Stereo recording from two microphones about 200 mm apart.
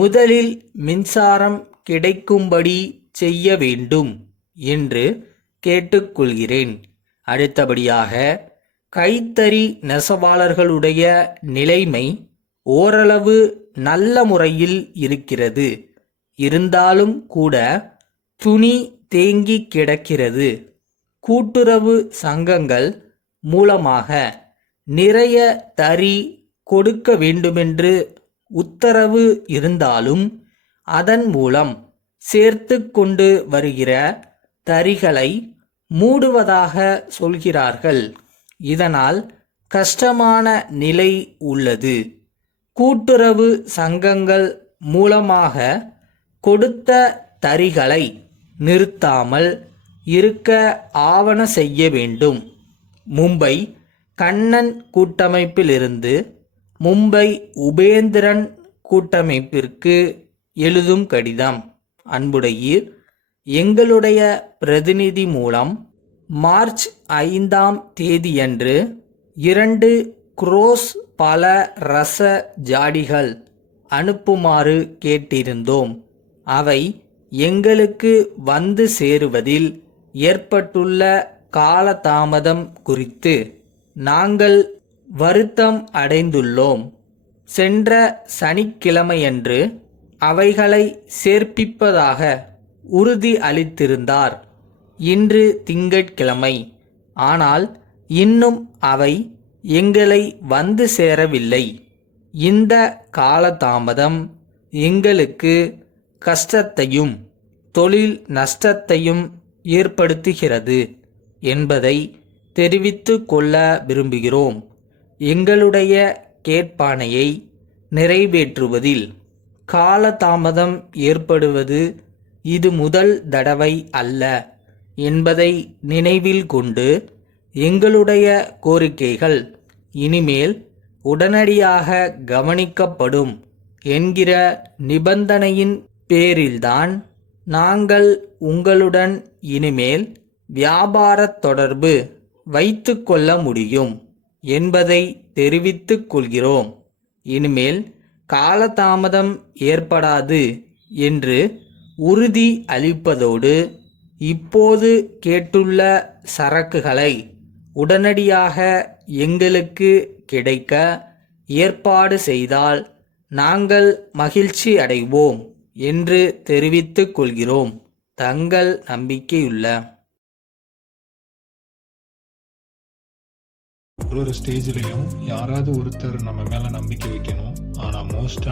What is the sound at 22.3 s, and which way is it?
Speech, 50° left (ahead or behind).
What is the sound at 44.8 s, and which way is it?
Speech, 50° left (ahead or behind).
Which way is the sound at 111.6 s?
55° left (ahead or behind).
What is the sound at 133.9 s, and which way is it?
Speech, 45° left (ahead or behind).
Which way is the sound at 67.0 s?
50° left (ahead or behind).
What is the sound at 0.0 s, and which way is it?
Speech, 50° left (ahead or behind).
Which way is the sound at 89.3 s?
50° left (ahead or behind).